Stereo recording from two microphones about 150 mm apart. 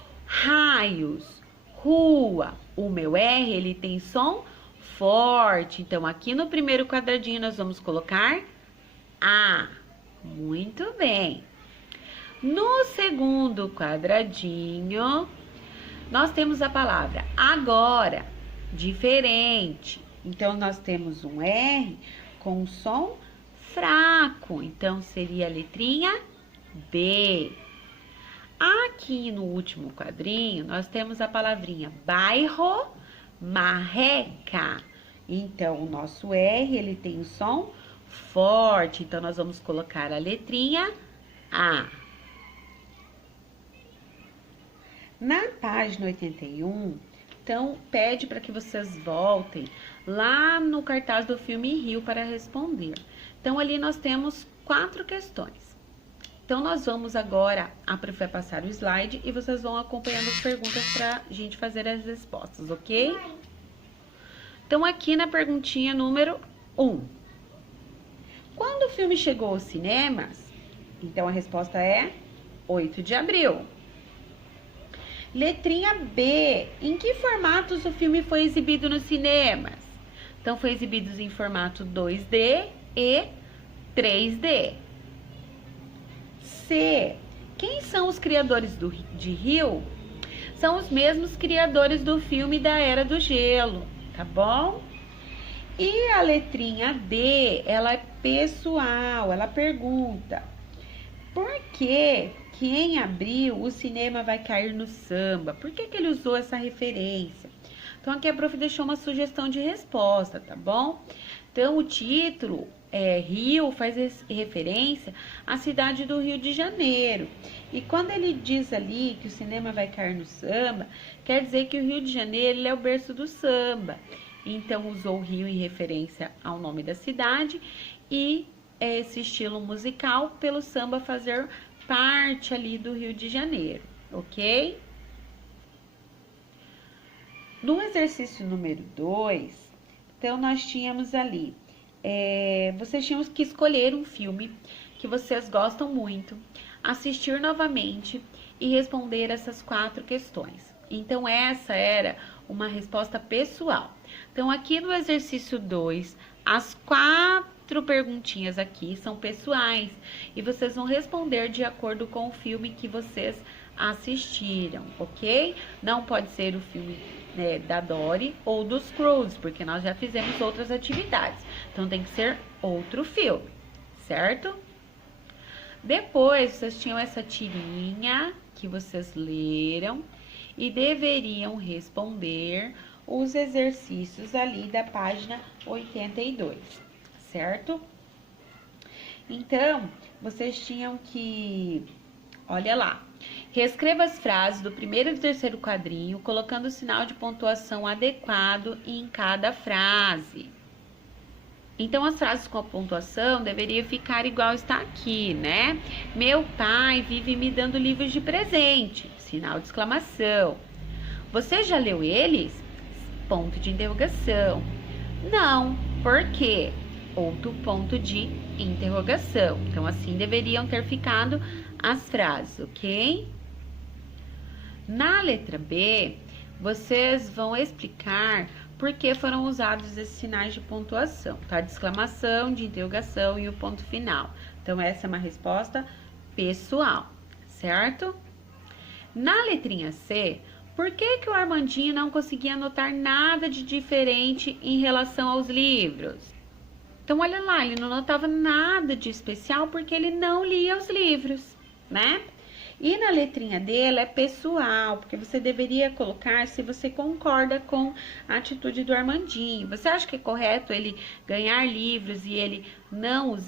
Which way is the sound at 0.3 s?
15° right (ahead or behind).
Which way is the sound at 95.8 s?
30° right (ahead or behind).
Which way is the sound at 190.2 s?
35° right (ahead or behind).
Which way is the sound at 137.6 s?
20° right (ahead or behind).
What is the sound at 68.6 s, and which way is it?
Speech, 35° right (ahead or behind).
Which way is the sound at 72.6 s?
20° right (ahead or behind).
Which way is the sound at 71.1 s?
30° right (ahead or behind).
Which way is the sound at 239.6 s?
20° right (ahead or behind).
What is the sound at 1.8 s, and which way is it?
A woman's voice, 15° right (ahead or behind).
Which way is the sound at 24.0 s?
10° right (ahead or behind).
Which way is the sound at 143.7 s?
20° right (ahead or behind).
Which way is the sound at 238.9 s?
20° right (ahead or behind).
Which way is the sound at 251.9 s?
25° right (ahead or behind).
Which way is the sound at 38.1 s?
20° right (ahead or behind).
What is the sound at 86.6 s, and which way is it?
A woman's voice, 30° right (ahead or behind).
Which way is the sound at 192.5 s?
35° right (ahead or behind).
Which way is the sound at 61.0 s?
15° right (ahead or behind).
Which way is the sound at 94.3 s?
25° right (ahead or behind).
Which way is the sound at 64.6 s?
5° right (ahead or behind).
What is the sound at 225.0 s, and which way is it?
A woman's voice, 20° right (ahead or behind).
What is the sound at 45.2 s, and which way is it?
A woman's voice, 25° right (ahead or behind).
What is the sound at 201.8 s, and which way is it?
A woman's voice, 10° right (ahead or behind).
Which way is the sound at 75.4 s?
25° right (ahead or behind).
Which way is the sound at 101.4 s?
30° right (ahead or behind).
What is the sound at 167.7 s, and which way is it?
A woman's voice, 15° right (ahead or behind).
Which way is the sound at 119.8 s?
30° right (ahead or behind).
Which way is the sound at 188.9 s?
30° right (ahead or behind).